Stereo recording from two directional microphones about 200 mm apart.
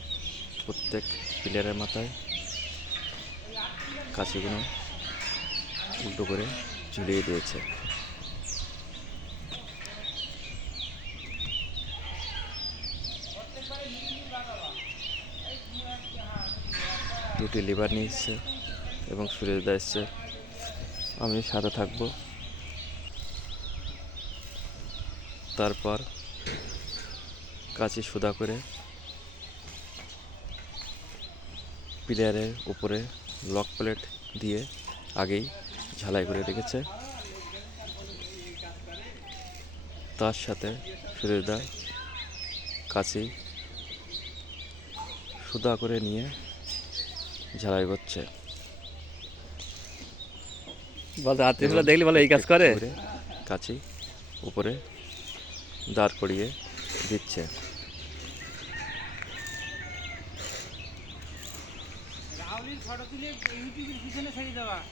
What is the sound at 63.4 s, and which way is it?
Speech, 15° left (ahead or behind).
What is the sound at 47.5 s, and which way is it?
Speech, 5° left (ahead or behind).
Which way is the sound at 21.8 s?
5° left (ahead or behind).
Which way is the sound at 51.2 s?
5° left (ahead or behind).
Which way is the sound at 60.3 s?
60° left (ahead or behind).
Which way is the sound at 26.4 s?
55° left (ahead or behind).